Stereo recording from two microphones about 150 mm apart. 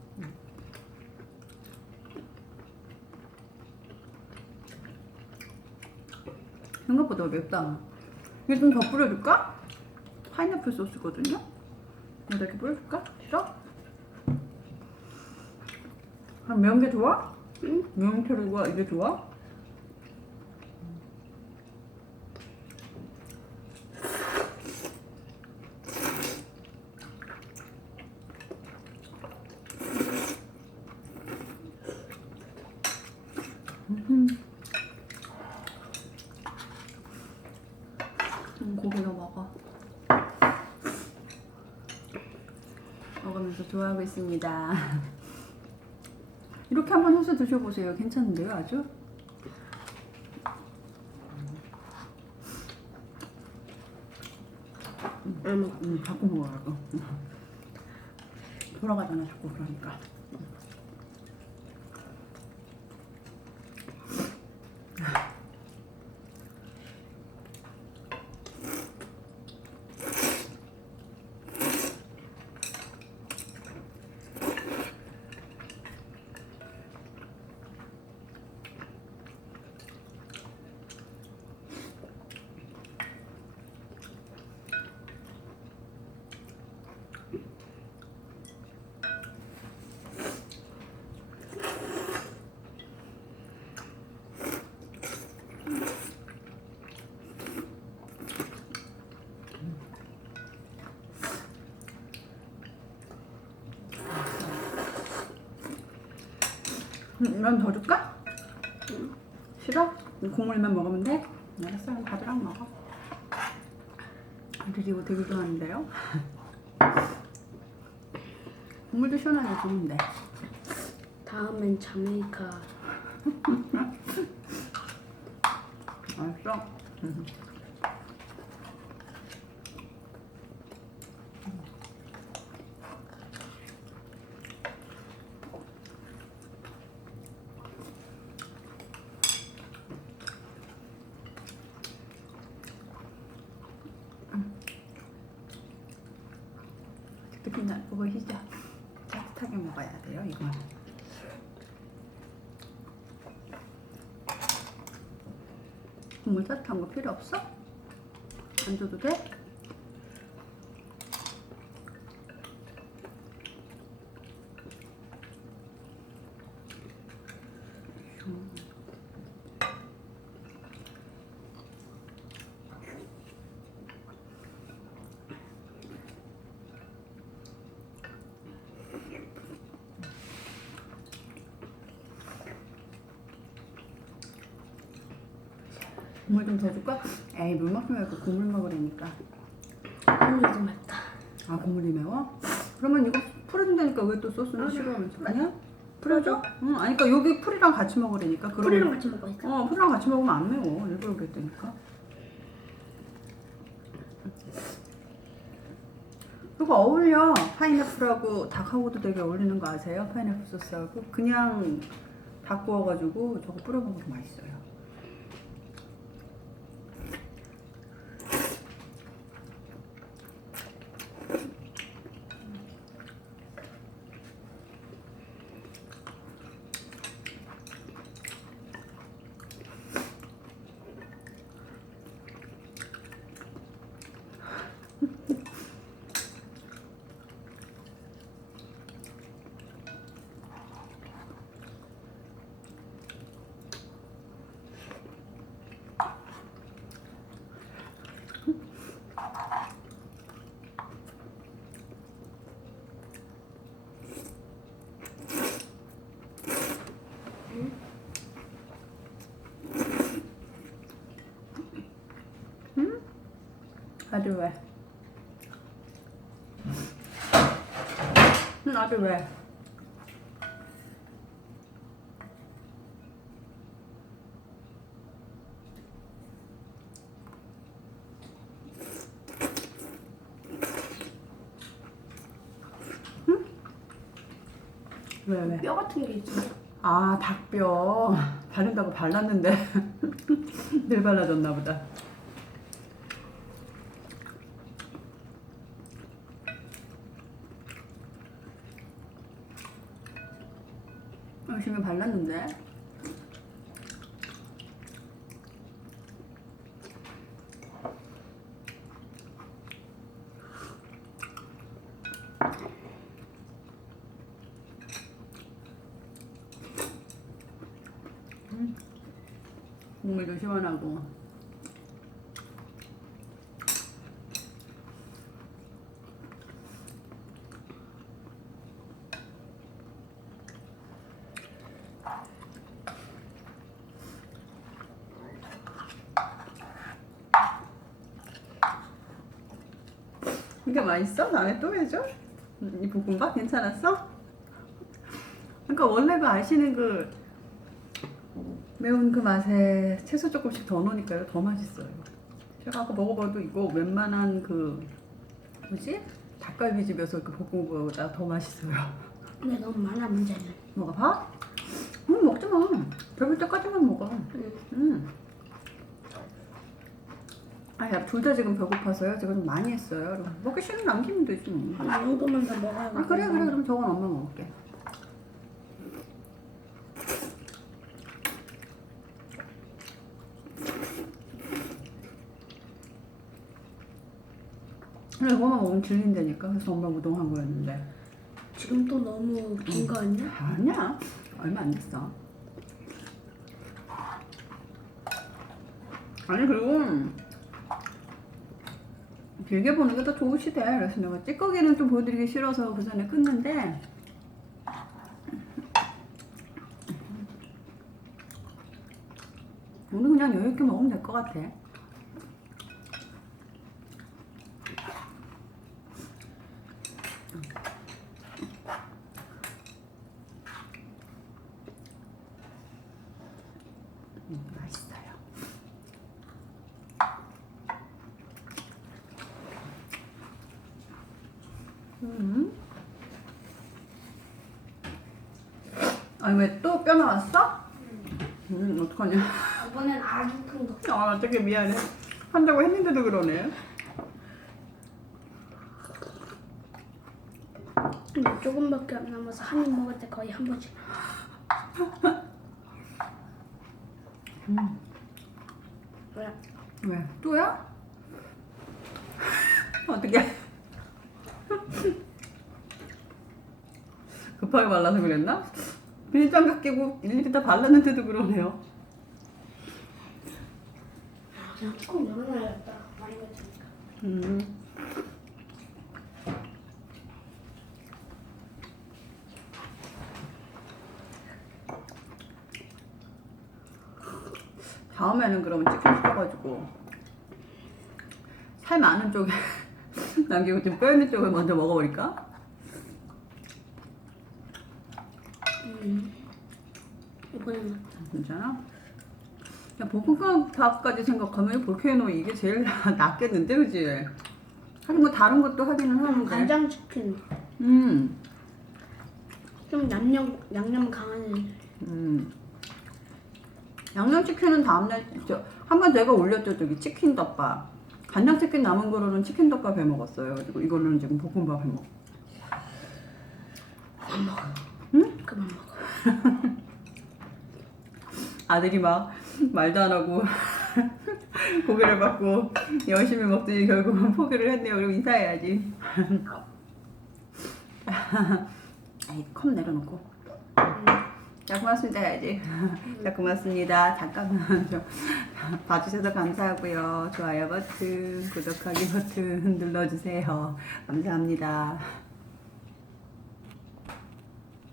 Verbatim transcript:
생각보다 맵다. 이게 좀 더 뿌려줄까? 파인애플 소스거든요? 여기다 이렇게 뿌려줄까? 싫어? 아, 매운 게 좋아? 응? 매운 튀김과 이게 좋아? 음. 음, 고기도 먹어. 먹으면서 좋아하고 있습니다. 이렇게 한번 해서 드셔보세요. 괜찮은데요, 아주? 음, 음, 자꾸 먹어요. 돌아가잖아, 자꾸 그러니까. 면 더 줄까? 응. 싫어? 국물만 먹으면 돼? 알았어, 밥이랑 먹어. 드리고 되게 좋아하는데요? 국물도 시원하게 좋은데. 다음엔 자메이카. 알았어? 응. 특히나 그거 진짜 따뜻하게 먹어야 돼요, 이거. 국물 따뜻한 거 필요 없어? 안 줘도 돼? 국물 좀 더 줄까? 에이, 물 먹지 말고 국물 먹으라니까. 국물이 좀 맵다. 아, 국물이 매워? 그러면 이거 풀어준다니까 왜 또 소스는 싫어하면서 그냥? 풀어줘? 응, 아니 그러니까 여기 풀이랑 같이 먹으라니까. 풀이랑 같이 먹으니까? 어, 풀이랑 같이 먹으면 안 매워. 일부러 그랬다니까. 그거 어울려. 파인애플하고 닭하고도 되게 어울리는 거 아세요? 파인애플 소스하고. 그냥 닭 구워가지고 저거 뿌려 먹어도 맛있어요. 아들 왜? 응, 아들 왜? 응? 왜 왜? 뼈 같은 게 있지. 아 닭뼈 바른다고 발랐는데 늘 발라줬나 보다. 열심히 발랐는데. 음. 국물도 시원하고. 이게 맛있어? 다음에 또 해줘? 이 볶음밥 괜찮았어? 그러니까 원래 그 아시는 그 매운 그 맛에 채소 조금씩 더 넣으니까요 더 맛있어요. 제가 아까 먹어봐도 이거 웬만한 그 뭐지? 닭갈비집에서 그 볶음밥보다 더 맛있어요. 근데 너무 많아 문제는. 뭐가 봐? 응 먹지 마. 배불 때까지만 먹어. 응. 응. 아야 둘 다 지금 배고파서요. 제가 좀 많이 했어요. 먹기 싫으면 남기면 되지 뭐. 한 정도만 더 먹어야 돼. 아 그래 그래 그럼 저건 엄마 먹을게. 그래 그거만 먹으면 질린다니까. 그래서 엄마 우동한 거였는데. 지금 또 너무 긴 거 아니야? 아니야. 얼마 안 됐어. 아니 그리고 길게 보는 게 더 좋으시대. 그래서 내가 찌꺼기는 좀 보여드리기 싫어서 그 전에 끊는데 오늘 그냥 여유있게 먹으면 될 것 같아. 음, 맛있어요. 음. 아니 왜 또 뼈 나왔어? 응. 음, 어떡하냐. 이번엔 아주 큰 거. 아 되게 미안해. 한다고 했는데도 그러네. 근데 조금밖에 안 남아서 한 입 먹을 때 거의 한 번씩. 음. 왜? 왜? 또야? 어떻게? 급하게 발라서 그랬나? 비닐장갑 끼고 일일이 다 발랐는데도 그러네요. 그냥 꼭 열어놔야겠다. 많이 걸리니까. 음. 다음에는 그러면 치킨 시켜가지고 살 많은 쪽에 남기고 좀 뼈 있는 쪽을 먼저 먹어버릴까? 음. 이번에는 괜찮아? 그냥 볶음밥까지 생각하면 볼케이노 이게 제일 낫겠는데 그치? 하긴 뭐 다른 것도 하기는 하는데 간장치킨 음. 좀 양념, 양념 강한 음. 양념치킨은 다음날 한 번 제가 올렸죠. 저기 치킨덮밥 간장치킨 남은 거로는 치킨덮밥 해 먹었어요. 그리고 이거는 지금 볶음밥 해 먹어. 안 먹어. 응? 그만 먹어. 아들이 막 말도 안 하고 고기를 받고 열심히 먹더니 결국은 포기를 했네요. 그리고 인사해야지. 아이 컵 내려놓고 자 고맙습니다 해야지. 자 고맙습니다. 잠깐만 좀 봐주셔서 감사하고요. 좋아요 버튼 구독하기 버튼 눌러주세요. 감사합니다.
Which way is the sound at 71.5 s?
65° left (ahead or behind).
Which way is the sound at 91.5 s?
15° right (ahead or behind).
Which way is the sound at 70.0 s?
65° left (ahead or behind).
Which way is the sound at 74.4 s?
65° left (ahead or behind).